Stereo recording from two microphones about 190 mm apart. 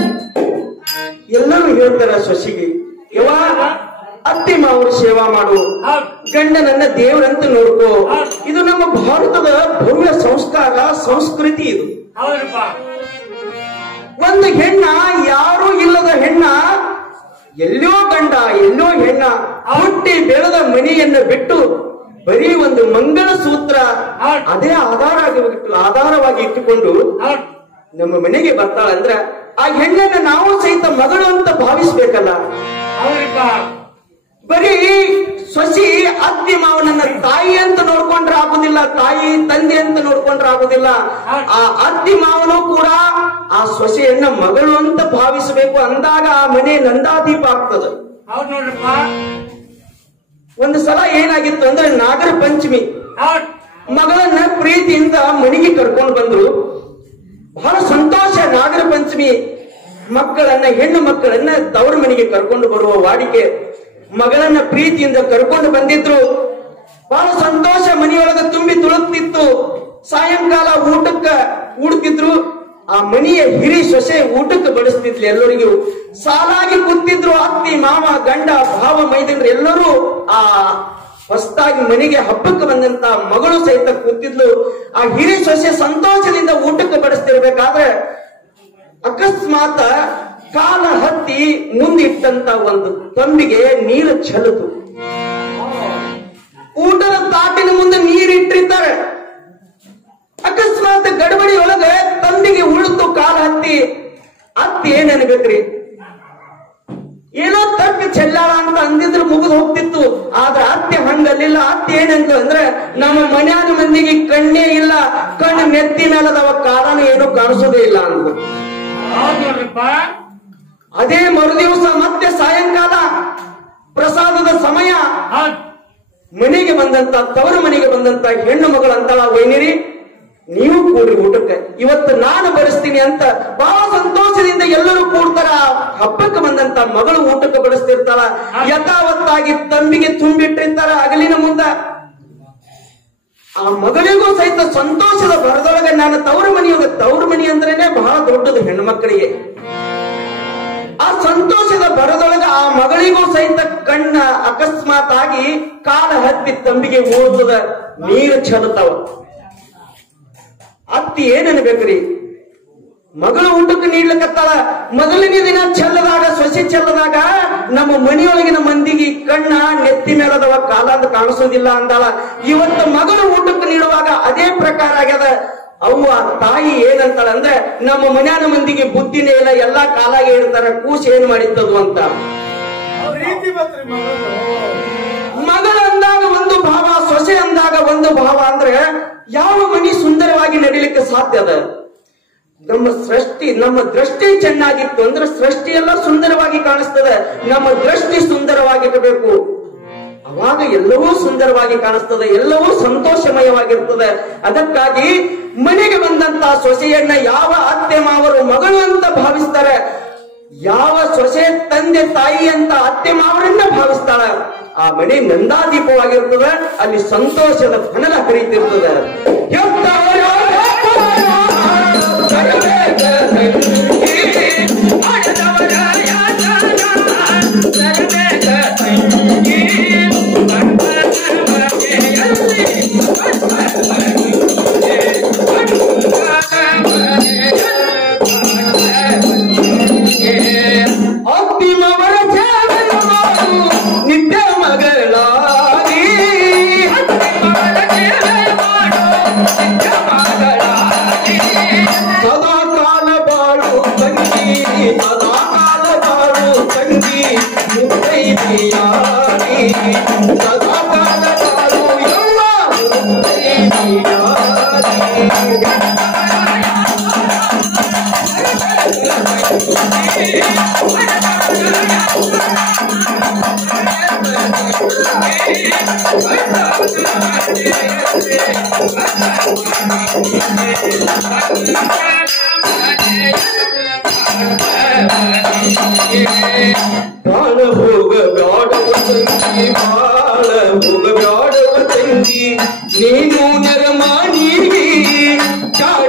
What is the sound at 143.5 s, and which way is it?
A man's voice, 60° left (ahead or behind).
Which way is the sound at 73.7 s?
60° left (ahead or behind).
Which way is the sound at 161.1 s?
60° left (ahead or behind).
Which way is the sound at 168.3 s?
60° left (ahead or behind).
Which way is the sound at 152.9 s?
60° left (ahead or behind).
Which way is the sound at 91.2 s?
60° left (ahead or behind).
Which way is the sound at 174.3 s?
60° left (ahead or behind).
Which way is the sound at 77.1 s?
60° left (ahead or behind).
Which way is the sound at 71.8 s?
60° left (ahead or behind).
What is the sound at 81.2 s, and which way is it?
Speech, 55° left (ahead or behind).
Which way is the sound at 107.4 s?
60° left (ahead or behind).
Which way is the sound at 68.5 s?
60° left (ahead or behind).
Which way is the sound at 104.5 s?
60° left (ahead or behind).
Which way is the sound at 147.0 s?
60° left (ahead or behind).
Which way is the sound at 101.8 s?
60° left (ahead or behind).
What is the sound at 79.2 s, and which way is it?
Speech, 60° left (ahead or behind).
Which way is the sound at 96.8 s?
60° left (ahead or behind).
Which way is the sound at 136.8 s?
55° left (ahead or behind).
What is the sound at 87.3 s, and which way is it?
Speech, 60° left (ahead or behind).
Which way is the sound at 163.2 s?
60° left (ahead or behind).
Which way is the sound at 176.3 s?
60° left (ahead or behind).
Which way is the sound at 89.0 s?
60° left (ahead or behind).